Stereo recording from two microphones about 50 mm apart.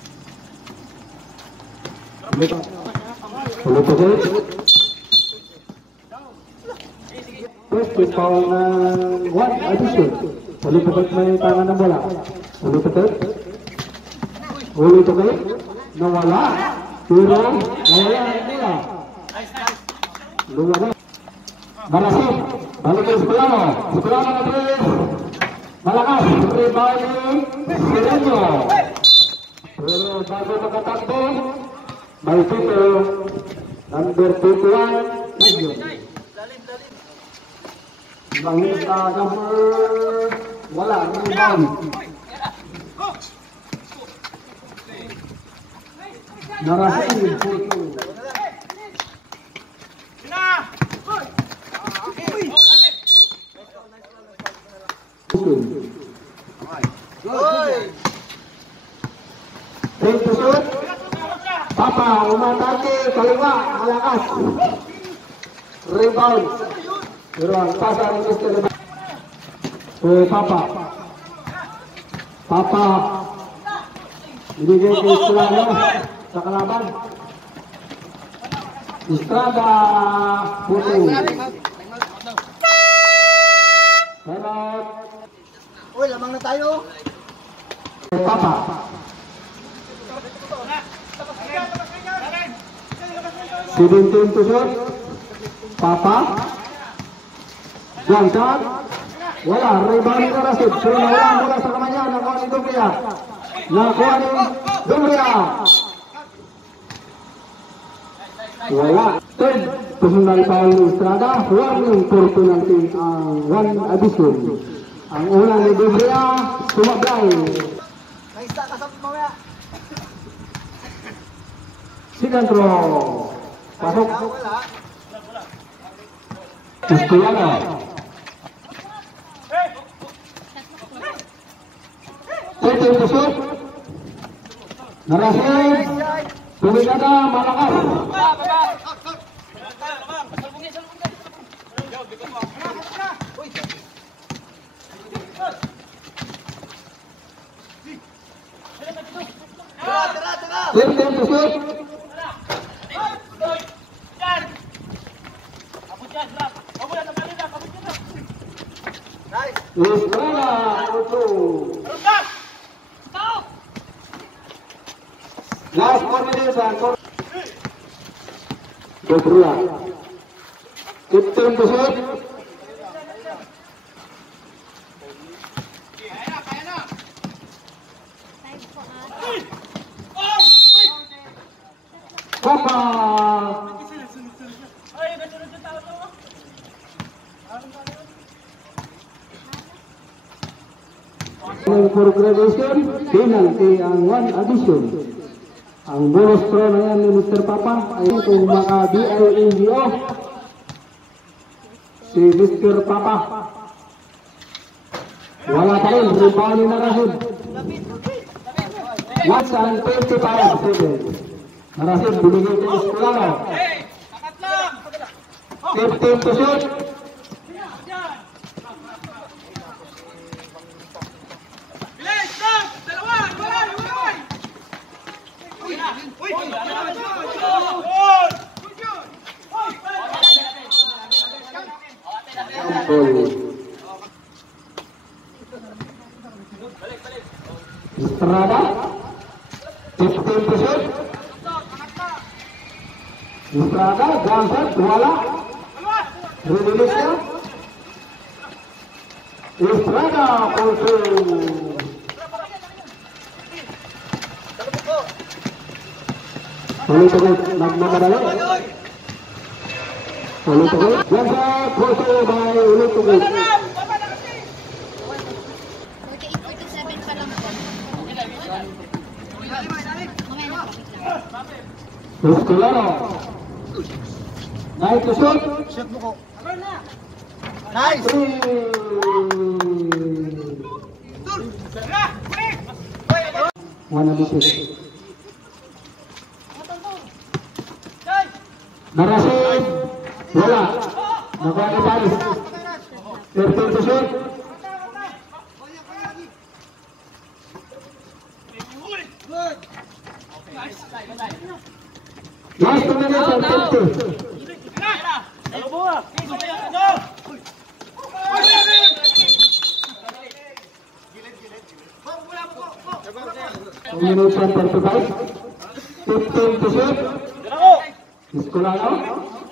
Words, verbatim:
Terus perlawanan Wan Adisud. Uli Teguh main tangan dan bola. Uli Teguh. Uli Teguh. Nawala. Turun. Nawala bola. Luar. Marasif. Balik ke Sekolano. Sekolano terus. Malakas. Rebound. Serenyo. Terus baru mengatakan. Baik itu. Number tujuan. Tujuh. Bangita number wala rebound. Narasi foto. Tentu Papa umatake kaliwa Malakas. Rebound. Ruang pasar untuk terlepas. Oh Papa, Papa, ini dia istilahnya sekalaban. Istrada foto. Selamat. Oh lamang na tayo. Papa. Sidintin tusuk. Papa. Jangkat, wala rebound ke Rasid. Sudah bola selamanya nakuha ni Dumria. Nakuha ni Dumria. Wala. Ten tusun dari Paul Estrada. Warning porto nanti ang Wan Adisud. Ang una ni Dumria sumablay. Naista kasap mamaya. Sigantro. Pasok. Sekolano. Itu tusuk. Narasi. Pemikada Malakas. Itu tusuk. Israna itu. Last four minutes and four. Kedua. Kapten tusuk. Papa. Ay, nasunod yung tao to. For graduation, penalty ang one addition. Ang bonus throw na yan ni Mister Papa ay kung maka-B I N G O si Mister Papa. Wala pa rin, rebound na Rasid. one twenty-five seconds. Rasid, binigay ko yung skulala. fifteen to shoot. Estrada fifteen to shoot. Estrada Johnson wala release ya. Estrada also Halo tuloy, nagmamadali. Halo tuloy. Ganda photo by Halo tuloy. forty-eight forty-seven pa lang po. Escolano. Nice to shoot. Shoot mo ko. Nice. One of the Narasid, wala. Nakuha ni Paris. thirteen to shoot. Last two minutes and fifty. Two minutes and thirty-five. fifteen to shoot. Escolano.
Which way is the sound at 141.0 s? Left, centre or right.
Right.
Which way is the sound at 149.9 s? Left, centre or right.
Right.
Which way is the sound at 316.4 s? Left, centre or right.
Centre.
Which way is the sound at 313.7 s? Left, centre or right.
Centre.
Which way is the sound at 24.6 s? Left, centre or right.
Centre.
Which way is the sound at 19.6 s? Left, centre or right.
Right.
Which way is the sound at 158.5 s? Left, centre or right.
Centre.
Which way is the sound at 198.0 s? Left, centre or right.
Centre.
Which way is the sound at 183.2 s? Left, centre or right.
Centre.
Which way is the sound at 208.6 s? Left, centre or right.
Right.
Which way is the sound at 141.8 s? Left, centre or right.
Right.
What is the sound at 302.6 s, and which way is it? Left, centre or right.
A man's voice, centre.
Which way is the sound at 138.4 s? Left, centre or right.
Right.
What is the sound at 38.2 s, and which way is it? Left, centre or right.
A man's voice, centre.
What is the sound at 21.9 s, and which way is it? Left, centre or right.
Speech, centre.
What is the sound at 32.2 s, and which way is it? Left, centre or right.
Gargling, centre.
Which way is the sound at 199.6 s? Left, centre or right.
Centre.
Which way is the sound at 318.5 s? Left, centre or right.
Centre.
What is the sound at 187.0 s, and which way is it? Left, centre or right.
Basketball bounce, centre.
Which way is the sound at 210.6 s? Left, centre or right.
Right.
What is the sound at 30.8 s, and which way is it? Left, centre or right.
A man's voice, centre.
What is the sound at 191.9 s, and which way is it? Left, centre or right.
A man's voice, centre.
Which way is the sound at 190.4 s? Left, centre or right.
Centre.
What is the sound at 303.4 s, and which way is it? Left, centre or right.
Speech, right.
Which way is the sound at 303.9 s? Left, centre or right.
Centre.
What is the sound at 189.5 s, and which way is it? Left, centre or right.
Basketball bounce, centre.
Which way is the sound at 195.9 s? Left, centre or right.
Centre.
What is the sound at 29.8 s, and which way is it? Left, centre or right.
Basketball bounce, right.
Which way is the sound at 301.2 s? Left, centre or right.
Centre.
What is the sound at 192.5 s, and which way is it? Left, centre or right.
A man's voice, centre.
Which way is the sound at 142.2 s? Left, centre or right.
Centre.